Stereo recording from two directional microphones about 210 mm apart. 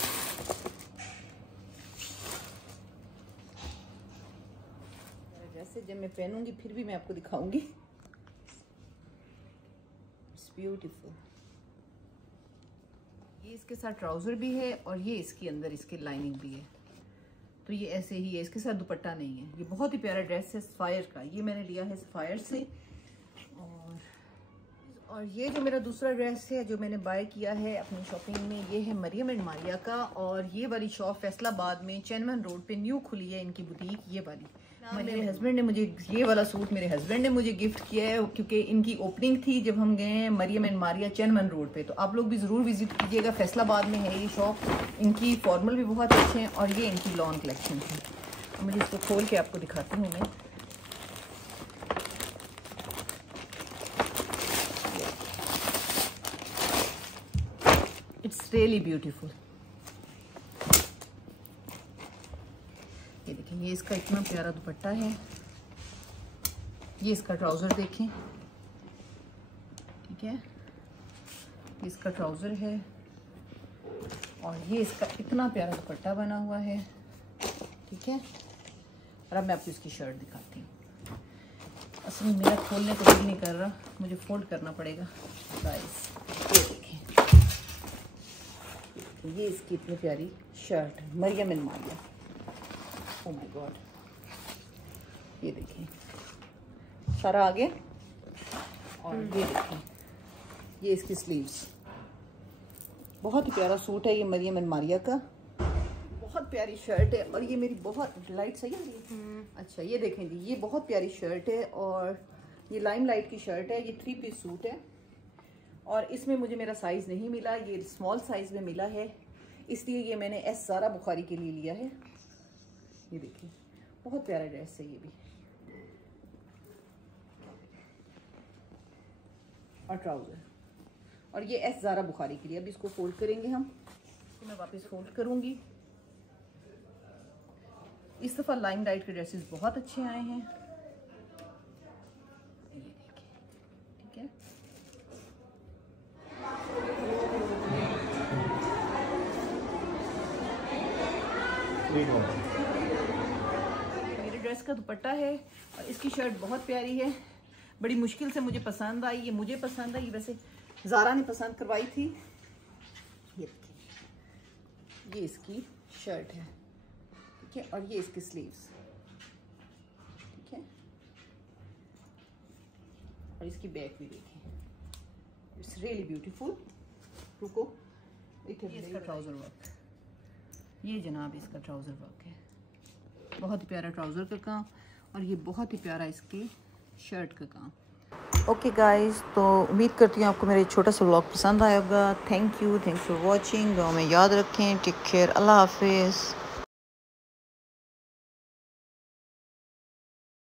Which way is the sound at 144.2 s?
Centre (ahead or behind).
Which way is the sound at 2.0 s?
Centre (ahead or behind).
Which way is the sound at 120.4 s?
Centre (ahead or behind).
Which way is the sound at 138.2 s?
Centre (ahead or behind).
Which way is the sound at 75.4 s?
Centre (ahead or behind).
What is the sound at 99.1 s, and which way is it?
A woman's voice, centre (ahead or behind).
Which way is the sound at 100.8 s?
10° right (ahead or behind).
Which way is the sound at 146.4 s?
Centre (ahead or behind).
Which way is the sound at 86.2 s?
5° left (ahead or behind).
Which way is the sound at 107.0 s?
20° right (ahead or behind).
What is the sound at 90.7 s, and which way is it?
Speech, 10° right (ahead or behind).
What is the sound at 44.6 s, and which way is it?
Speech, centre (ahead or behind).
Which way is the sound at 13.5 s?
5° left (ahead or behind).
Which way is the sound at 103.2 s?
25° right (ahead or behind).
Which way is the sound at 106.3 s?
Centre (ahead or behind).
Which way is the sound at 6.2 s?
20° right (ahead or behind).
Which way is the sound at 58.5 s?
Centre (ahead or behind).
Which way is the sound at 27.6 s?
15° left (ahead or behind).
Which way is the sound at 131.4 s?
Centre (ahead or behind).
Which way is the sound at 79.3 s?
15° left (ahead or behind).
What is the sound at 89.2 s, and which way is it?
A woman's voice, 5° left (ahead or behind).